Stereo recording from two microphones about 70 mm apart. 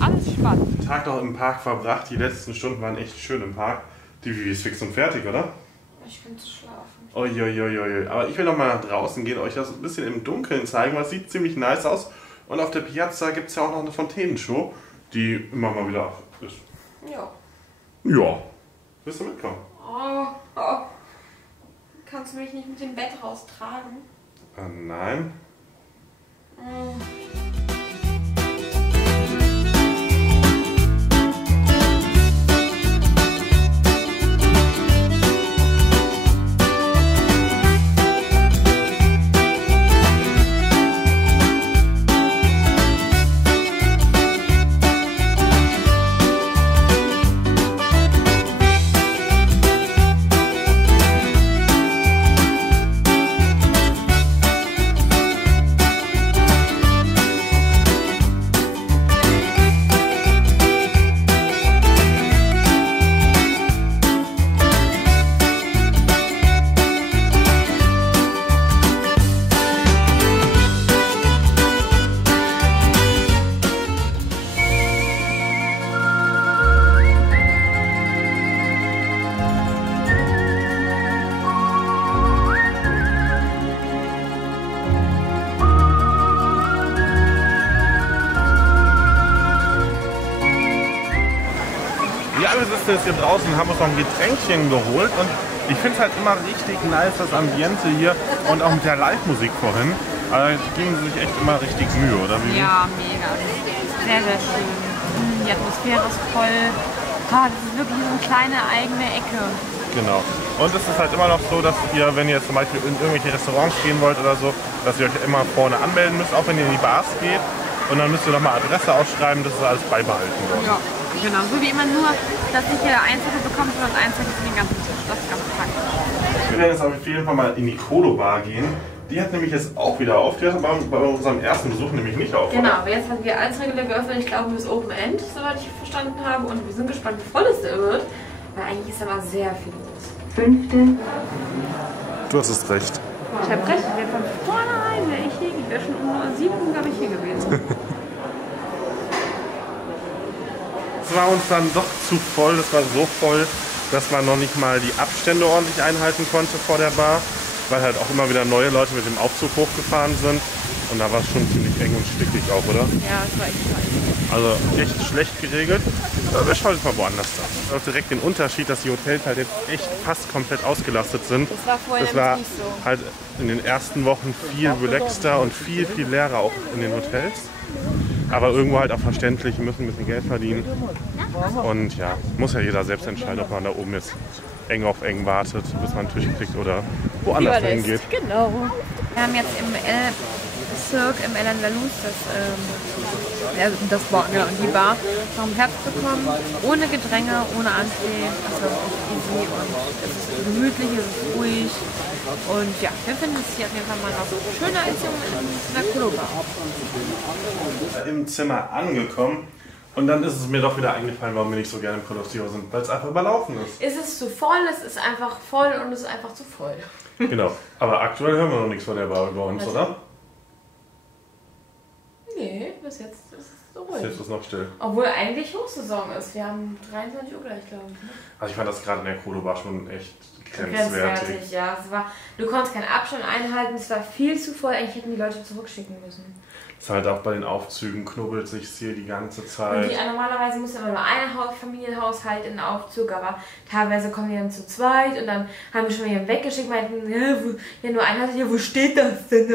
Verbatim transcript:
alles spannend. Den Tag noch im Park verbracht, die letzten Stunden waren echt schön im Park. Die Vivi ist fix und fertig, oder? Ich bin zu schlafen. Uiuiuiui. Aber ich will noch mal nach draußen gehen, euch das ein bisschen im Dunkeln zeigen, weil es sieht ziemlich nice aus. Und auf der Piazza gibt es ja auch noch eine Fontänenshow, die immer mal wieder ist. Ja. Ja. Willst du mitkommen? Oh, oh. Kannst du mich nicht mit dem Bett raustragen? Ah, nein. Mm. Ja, wir sitzen jetzt hier draußen und haben uns noch ein Getränkchen geholt und ich finde es halt immer richtig nice, das Ambiente hier und auch mit der Live-Musik vorhin. Also geben sie sich echt immer richtig Mühe, oder wie? Ja, mega. Sehr, sehr schön. Die Atmosphäre ist voll. Ah, das ist wirklich so eine kleine eigene Ecke. Genau. Und es ist halt immer noch so, dass ihr, wenn ihr jetzt zum Beispiel in irgendwelche Restaurants gehen wollt oder so, dass ihr euch immer vorne anmelden müsst, auch wenn ihr in die Bars geht. Und dann müsst ihr nochmal Adresse ausschreiben, das ist alles beibehalten dort. Ja. Genau, so wie immer, nur, dass nicht jeder ein Zettel bekommt, sondern ein Zettel für den ganzen Tisch. Das ist ganz praktisch. Wir werden jetzt auf jeden Fall mal in die Kolo Bar gehen. Die hat nämlich jetzt auch wieder auf. Die hat aber bei unserem ersten Besuch nämlich nicht auf. Genau, aber jetzt haben wir als regulär geöffnet, ich glaube bis Open End, soweit ich verstanden habe. Und wir sind gespannt, wie voll es da wird. Weil eigentlich ist da mal sehr viel los. Fünfte. Du hattest recht. Ich habe recht, ich von vornherein wäre ich hier. Ich wäre schon um sieben, glaube ich, hier gewesen. Es war uns dann doch zu voll, das war so voll, dass man noch nicht mal die Abstände ordentlich einhalten konnte vor der Bar, weil halt auch immer wieder neue Leute mit dem Aufzug hochgefahren sind und da war es schon ziemlich eng und stickig auch, oder? Ja, es war echt schlecht. Also echt schlecht geregelt. Wir schauen jetzt mal woanders da. Auch direkt den Unterschied, dass die Hotels halt jetzt echt fast komplett ausgelastet sind. Das war vorher das war nicht so. Halt in den ersten Wochen viel relaxter und viel, viel leerer auch in den Hotels. Aber irgendwo halt auch verständlich, wir müssen ein bisschen Geld verdienen. Und ja, muss ja jeder selbst entscheiden, ob man da oben jetzt eng auf eng wartet, bis man einen Tisch kriegt oder woanders hingeht. Genau. Wir haben jetzt im El Cirque, im El Andalus, das, ähm, das Bar, genau, die Bar noch einen Platz bekommen. Ohne Gedränge, ohne Ansteh. Also easy und es ist gemütlich, es ist ruhig. Und ja, wir finden es hier auf jeden Fall mal noch schöner als in der Kolo Bar. Im Zimmer angekommen und dann ist es mir doch wieder eingefallen, warum wir nicht so gerne im Colosseo sind, weil es einfach überlaufen ist. Es ist zu voll, es ist einfach voll und es ist einfach zu voll. Genau, aber aktuell hören wir noch nichts von der Bar über uns, also, oder? Nee, bis jetzt ist es so ruhig. Bis jetzt ist es noch still. Obwohl eigentlich Hochsaison ist. Wir haben dreiundzwanzig Uhr gleich, glaube ich. Also ich fand das gerade in der Kolo Bar schon echt grenzwertig. grenzwertig. Ja, es war, du konntest keinen Abstand einhalten, es war viel zu voll. Eigentlich hätten die Leute zurückschicken müssen. Es ist halt auch bei den Aufzügen, knubbelt sich hier die ganze Zeit. Und die, normalerweise muss immer nur ein Haus, Familienhaushalt in den Aufzug, aber teilweise kommen die dann zu zweit und dann haben wir schon mal jemanden weggeschickt, meinten, ja, wo, ja nur ein Haus, ja, wo steht das denn?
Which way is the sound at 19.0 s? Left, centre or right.
Centre.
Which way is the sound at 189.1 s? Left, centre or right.
Right.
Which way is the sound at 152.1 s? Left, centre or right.
Centre.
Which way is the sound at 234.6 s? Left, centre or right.
Centre.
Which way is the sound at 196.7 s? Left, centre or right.
Centre.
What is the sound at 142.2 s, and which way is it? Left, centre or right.
A man's voice, right.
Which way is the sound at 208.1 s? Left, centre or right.
Centre.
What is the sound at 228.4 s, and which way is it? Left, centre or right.
Speech, centre.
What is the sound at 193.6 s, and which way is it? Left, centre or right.
Speech, right.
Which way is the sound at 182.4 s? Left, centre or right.
Centre.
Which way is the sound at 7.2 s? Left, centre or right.
Centre.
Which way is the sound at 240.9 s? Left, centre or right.
Centre.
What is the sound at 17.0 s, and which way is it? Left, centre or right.
Speech, centre.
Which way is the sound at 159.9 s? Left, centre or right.
Centre.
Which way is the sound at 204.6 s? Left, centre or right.
Right.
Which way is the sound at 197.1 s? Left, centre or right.
Right.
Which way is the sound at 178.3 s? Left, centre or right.
Centre.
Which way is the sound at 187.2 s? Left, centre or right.
Centre.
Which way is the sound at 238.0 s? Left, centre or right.
Centre.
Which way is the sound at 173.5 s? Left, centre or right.
Centre.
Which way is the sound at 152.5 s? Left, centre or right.
Centre.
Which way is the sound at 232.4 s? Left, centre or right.
Centre.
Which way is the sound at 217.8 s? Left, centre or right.
Centre.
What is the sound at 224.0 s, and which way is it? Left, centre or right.
Speech, left.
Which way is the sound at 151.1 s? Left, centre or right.
Centre.